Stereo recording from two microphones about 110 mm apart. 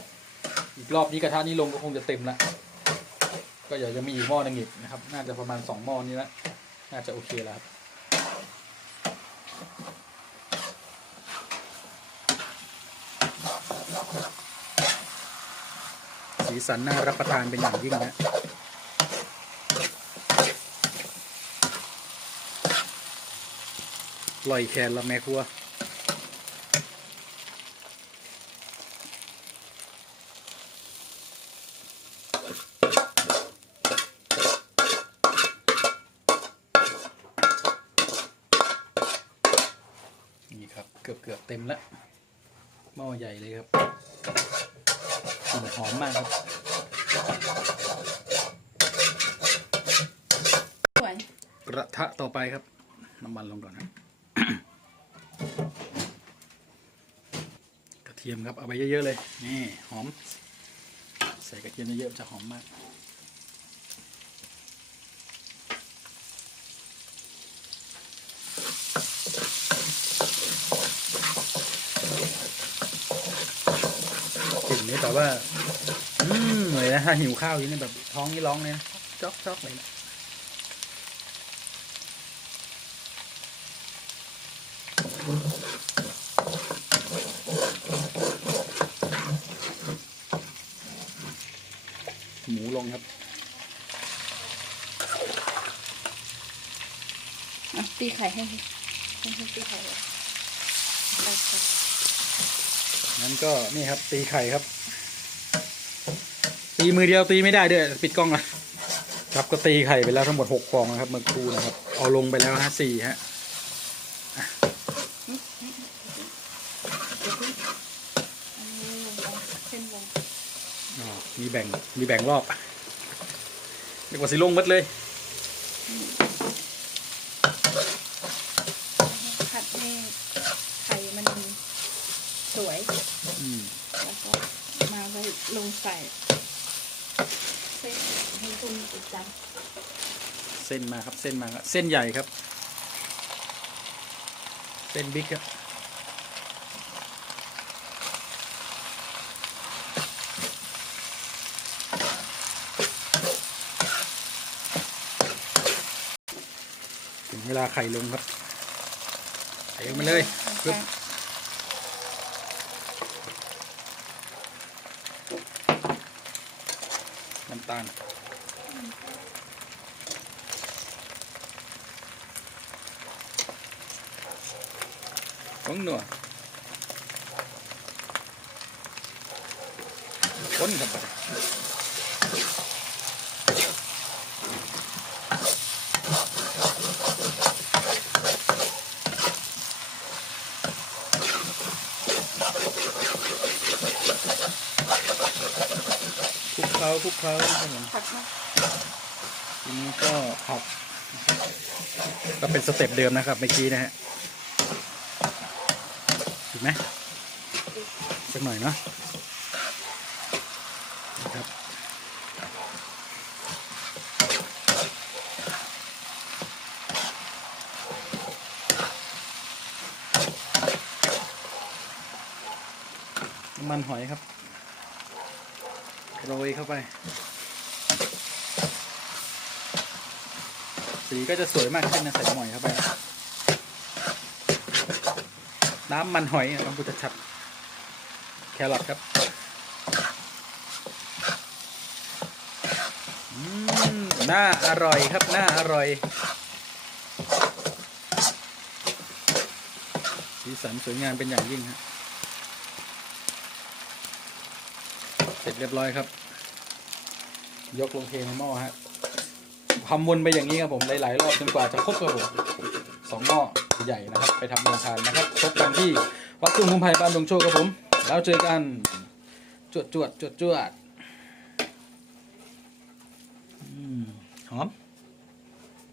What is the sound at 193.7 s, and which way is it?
Steam, centre (ahead or behind).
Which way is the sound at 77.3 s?
10° right (ahead or behind).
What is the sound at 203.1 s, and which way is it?
Speech, 10° right (ahead or behind).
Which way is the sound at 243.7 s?
20° right (ahead or behind).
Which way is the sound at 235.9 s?
10° right (ahead or behind).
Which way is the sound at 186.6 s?
Centre (ahead or behind).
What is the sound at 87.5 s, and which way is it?
Roaring cats, centre (ahead or behind).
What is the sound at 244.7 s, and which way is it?
Speech, 5° right (ahead or behind).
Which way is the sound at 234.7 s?
15° left (ahead or behind).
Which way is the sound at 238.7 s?
Centre (ahead or behind).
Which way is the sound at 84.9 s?
5° right (ahead or behind).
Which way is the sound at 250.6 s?
Centre (ahead or behind).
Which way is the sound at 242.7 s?
5° left (ahead or behind).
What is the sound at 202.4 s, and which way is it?
Speech, 25° right (ahead or behind).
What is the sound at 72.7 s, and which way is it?
Stir, 5° right (ahead or behind).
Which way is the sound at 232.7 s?
15° left (ahead or behind).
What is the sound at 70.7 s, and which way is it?
Stir, 5° right (ahead or behind).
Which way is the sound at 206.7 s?
5° right (ahead or behind).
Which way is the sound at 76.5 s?
20° right (ahead or behind).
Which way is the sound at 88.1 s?
Centre (ahead or behind).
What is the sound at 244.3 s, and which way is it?
Stir, 15° right (ahead or behind).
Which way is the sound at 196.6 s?
Centre (ahead or behind).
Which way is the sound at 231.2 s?
10° right (ahead or behind).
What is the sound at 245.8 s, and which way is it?
Stir, 10° right (ahead or behind).